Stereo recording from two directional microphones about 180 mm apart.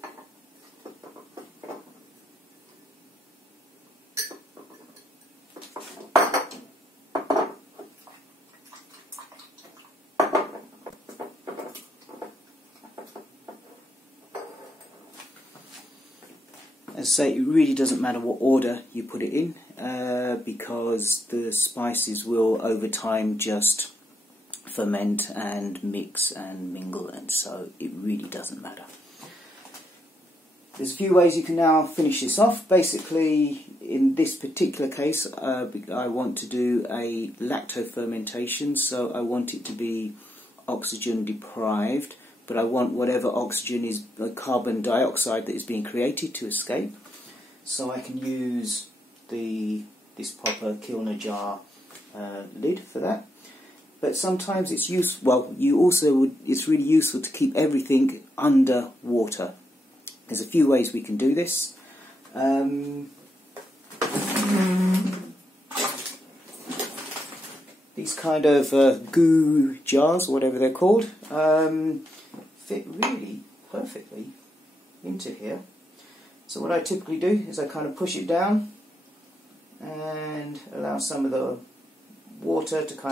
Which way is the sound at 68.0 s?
Centre (ahead or behind).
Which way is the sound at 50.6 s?
Centre (ahead or behind).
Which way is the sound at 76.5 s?
Centre (ahead or behind).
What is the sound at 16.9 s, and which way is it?
Speech, centre (ahead or behind).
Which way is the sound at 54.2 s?
10° left (ahead or behind).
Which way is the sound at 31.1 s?
15° left (ahead or behind).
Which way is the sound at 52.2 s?
15° left (ahead or behind).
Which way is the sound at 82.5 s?
Centre (ahead or behind).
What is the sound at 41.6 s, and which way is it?
Speech, 15° left (ahead or behind).